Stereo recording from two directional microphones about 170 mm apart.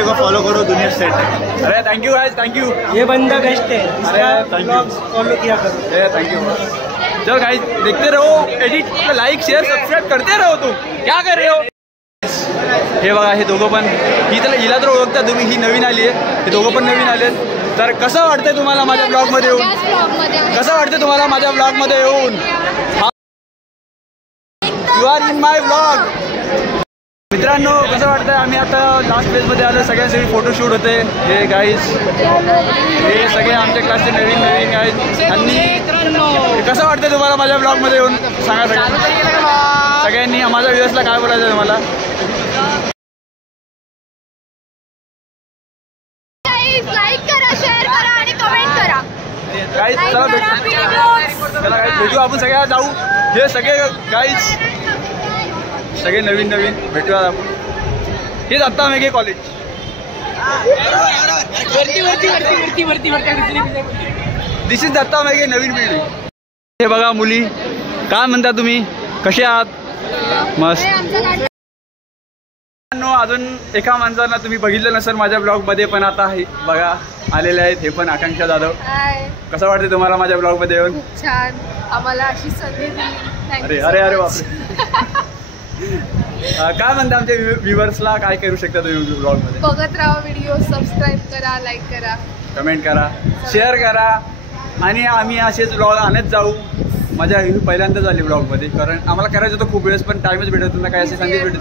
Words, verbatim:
को फॉलो करो, दुनिया सेट है। अरे thank you guys, thank you. ये बंदा बेस्ट है, इसका ब्लॉग्स फॉलो किया करो। अरे थैंक यू। चलो गाइस देखते रहो, एडिट लाइक शेअर सबस्क्राईब करते रहो। तुम क्या कर रहे हो? हे बघा हे दोघं पण, ही त्याला हिला तर ओळखता तुम्ही, ही नवीन आली आहे, हे दोघं पण नवीन आले। तर कसं वाटतंय तुम्हाला माझ्या ब्लॉगमध्ये येऊन? कसं वाटतंय तुम्हाला माझ्या ब्लॉगमध्ये येऊन? You are in my blog. मित्रांनो कसं वाटतंय? आम्ही आता लास्ट फेजमध्ये आलो, सगळ्यांसाठी फोटोशूट होते। हे गाईज हे सगळे आमच्या क्लासचे नवीन नवीन गाईज। आणि कसं वाटतंय तुम्हाला माझ्या ब्लॉगमध्ये येऊन सांगा सगळ्यांनी सगळ्यांनी माझ्या व्ह्यूअर्सला काय बोलायचं आहे तुम्हाला? लाईक करा, शेअर करा आणि कमेंट करा गाईज। चला चला गाईज भेटू आपण, सगळ्या जाऊ। हे सगळे गाईज सगळे नवीन नवीन भेटूया आपण। हे जाता आम्ही college this is Datta Meghe Naveen building. हे बघा मुली, काय म्हणता तुम्ही, कसे आहात? मस्त। अजून एका माणसाला तुम्ही बघितलं नसेल माझ्या ब्लॉग मध्ये, पण आता बघा आलेले आहेत, हे पण आकांक्षा जाधव। कसं वाटते तुम्हाला माझ्या ब्लॉग मध्ये येऊन? छान, आम्हाला अशी संधी दिली। अरे अरे अरे बापरे। काय म्हणता आमच्या व्ह्युअर्सला, काय करू शकता तुम्ही ब्लॉग मध्ये? बघत राहा व्हिडिओ, सबस्क्राईब करा, लाईक करा, कमेंट करा, शेअर करा आणि आम्ही असेच ब्लॉग आणत जाऊ। माझ्या पहिल्यांदाच आली ब्लॉग मध्ये, कारण आम्हाला करायचं होतं खूप वेळेस, पण टाइमच भेटत नाही, काय असे संधी भेटत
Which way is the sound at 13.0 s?
Centre (ahead or behind).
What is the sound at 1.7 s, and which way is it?
Speech, 15° right (ahead or behind).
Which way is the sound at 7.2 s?
5° right (ahead or behind).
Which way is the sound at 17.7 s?
10° left (ahead or behind).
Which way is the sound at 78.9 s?
10° left (ahead or behind).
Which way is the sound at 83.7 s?
15° right (ahead or behind).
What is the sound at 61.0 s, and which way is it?
Chatter, 45° left (ahead or behind).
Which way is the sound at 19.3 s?
20° left (ahead or behind).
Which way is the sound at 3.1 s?
Centre (ahead or behind).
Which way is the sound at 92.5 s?
15° right (ahead or behind).